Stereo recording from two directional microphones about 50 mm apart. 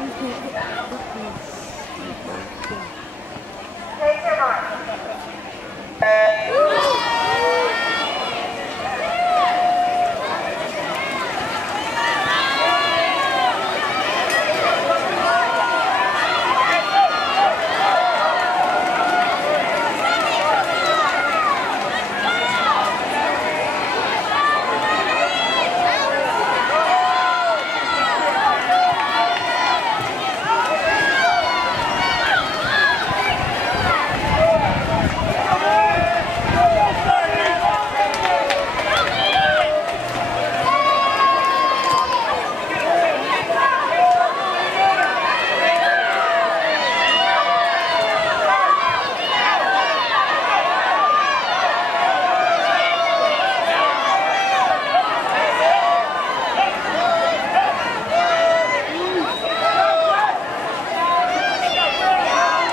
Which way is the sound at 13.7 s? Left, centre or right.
Left.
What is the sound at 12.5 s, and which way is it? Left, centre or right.
Crowd, centre.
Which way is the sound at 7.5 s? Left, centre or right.
Centre.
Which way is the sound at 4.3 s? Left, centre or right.
Centre.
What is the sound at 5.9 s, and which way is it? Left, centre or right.
Vehicle, centre.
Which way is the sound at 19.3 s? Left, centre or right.
Left.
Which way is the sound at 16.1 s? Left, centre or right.
Centre.